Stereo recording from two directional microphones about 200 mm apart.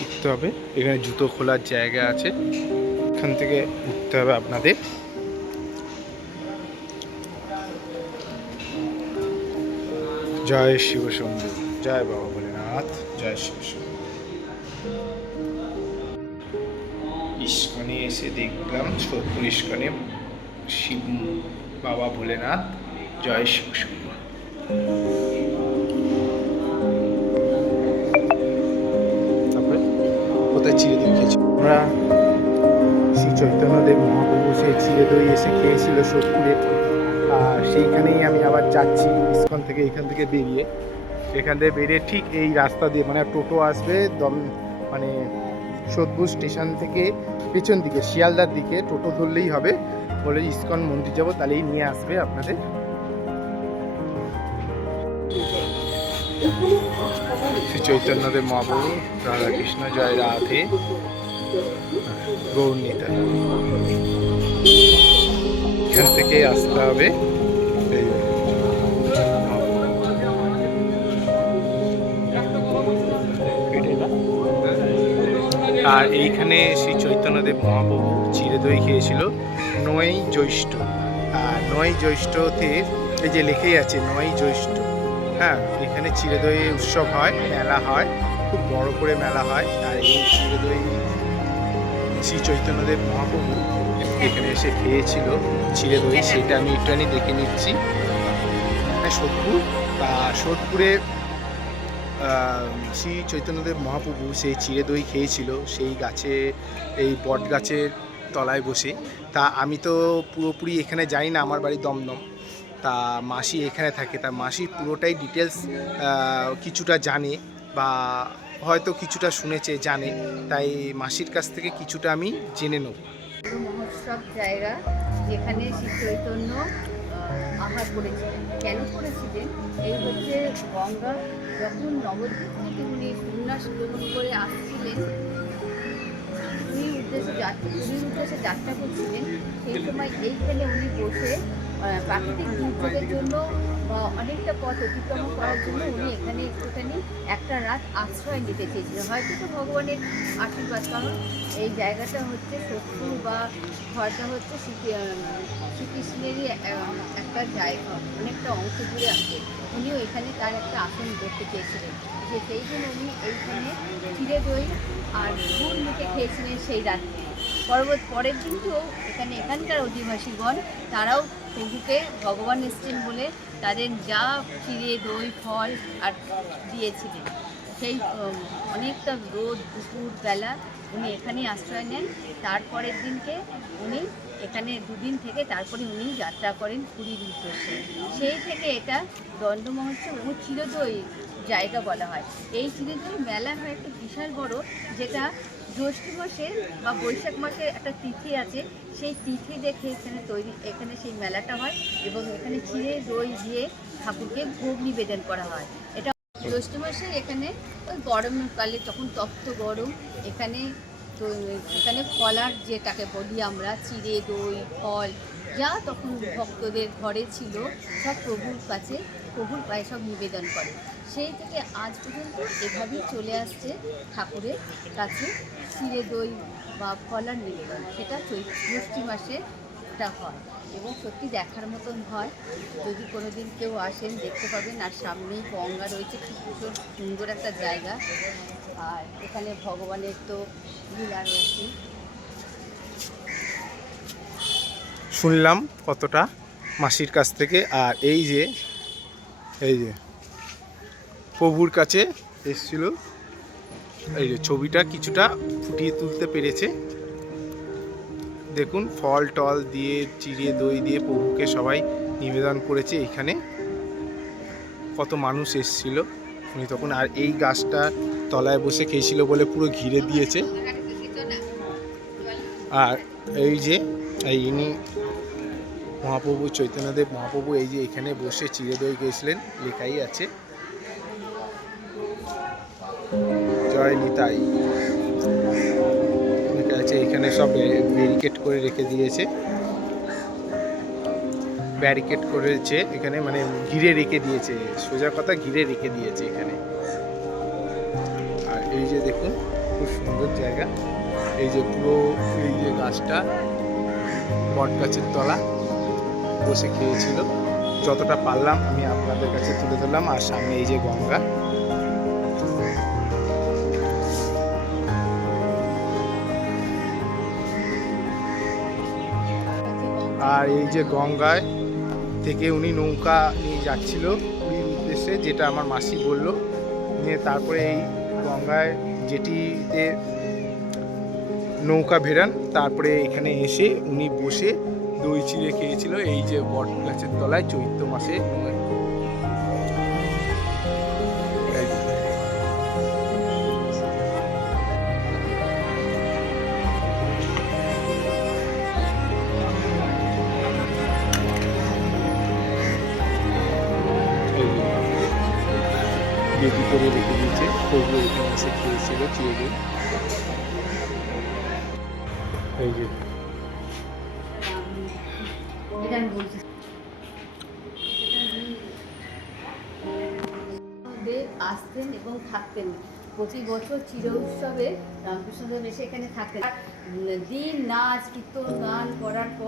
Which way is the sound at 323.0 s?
5° right (ahead or behind).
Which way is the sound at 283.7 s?
15° right (ahead or behind).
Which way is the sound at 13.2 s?
5° right (ahead or behind).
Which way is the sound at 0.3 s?
20° right (ahead or behind).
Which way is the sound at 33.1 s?
15° right (ahead or behind).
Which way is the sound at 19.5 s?
10° right (ahead or behind).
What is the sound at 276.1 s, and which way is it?
Speech, 30° right (ahead or behind).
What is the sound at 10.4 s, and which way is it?
Speech, 15° right (ahead or behind).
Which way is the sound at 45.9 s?
15° right (ahead or behind).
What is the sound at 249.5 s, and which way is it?
Speech, 20° right (ahead or behind).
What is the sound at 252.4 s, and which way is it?
Speech, centre (ahead or behind).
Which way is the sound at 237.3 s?
5° left (ahead or behind).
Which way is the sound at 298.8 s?
10° right (ahead or behind).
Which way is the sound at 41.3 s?
20° right (ahead or behind).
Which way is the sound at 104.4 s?
5° right (ahead or behind).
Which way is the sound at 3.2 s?
15° right (ahead or behind).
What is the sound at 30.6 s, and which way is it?
Music, 25° right (ahead or behind).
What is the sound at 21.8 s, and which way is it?
Speech, 10° right (ahead or behind).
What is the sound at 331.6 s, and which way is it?
Speech, centre (ahead or behind).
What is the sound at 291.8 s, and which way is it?
Speech, centre (ahead or behind).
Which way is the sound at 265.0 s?
5° right (ahead or behind).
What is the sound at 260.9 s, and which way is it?
Speech, 5° right (ahead or behind).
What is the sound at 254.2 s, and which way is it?
Speech, 10° right (ahead or behind).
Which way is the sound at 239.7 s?
10° left (ahead or behind).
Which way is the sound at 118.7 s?
Centre (ahead or behind).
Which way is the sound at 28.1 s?
5° left (ahead or behind).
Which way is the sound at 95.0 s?
5° right (ahead or behind).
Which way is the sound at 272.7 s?
25° right (ahead or behind).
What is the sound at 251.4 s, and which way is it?
Speech, 20° right (ahead or behind).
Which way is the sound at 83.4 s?
10° right (ahead or behind).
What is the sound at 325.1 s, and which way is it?
Speech, 5° right (ahead or behind).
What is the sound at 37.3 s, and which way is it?
Speech, 10° right (ahead or behind).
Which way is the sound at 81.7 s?
10° right (ahead or behind).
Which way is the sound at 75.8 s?
10° right (ahead or behind).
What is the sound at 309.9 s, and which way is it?
Speech, 20° right (ahead or behind).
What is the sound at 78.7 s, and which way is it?
Speech, 5° right (ahead or behind).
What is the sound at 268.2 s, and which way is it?
Speech, 30° right (ahead or behind).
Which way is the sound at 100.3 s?
5° right (ahead or behind).